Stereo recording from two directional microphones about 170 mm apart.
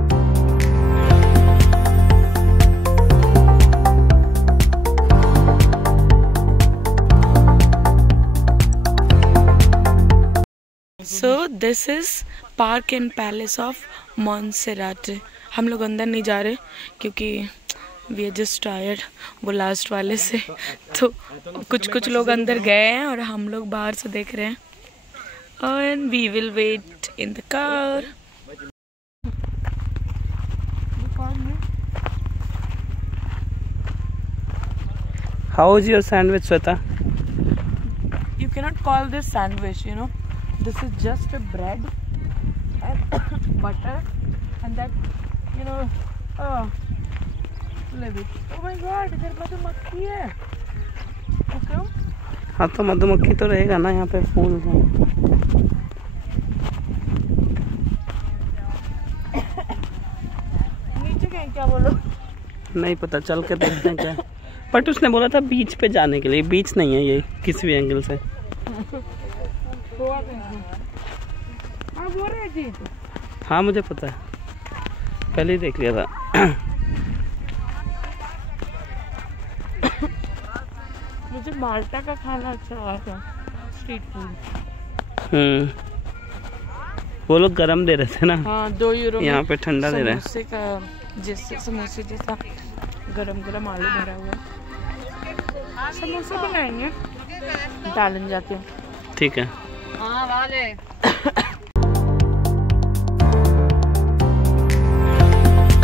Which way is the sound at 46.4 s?
5° right (ahead or behind).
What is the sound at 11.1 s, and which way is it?
A woman's voice, 5° right (ahead or behind).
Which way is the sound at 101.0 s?
25° left (ahead or behind).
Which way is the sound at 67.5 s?
15° left (ahead or behind).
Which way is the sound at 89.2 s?
5° right (ahead or behind).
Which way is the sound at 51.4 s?
5° right (ahead or behind).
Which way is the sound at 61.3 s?
45° right (ahead or behind).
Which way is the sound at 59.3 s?
50° right (ahead or behind).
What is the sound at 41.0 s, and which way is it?
Speech, 25° right (ahead or behind).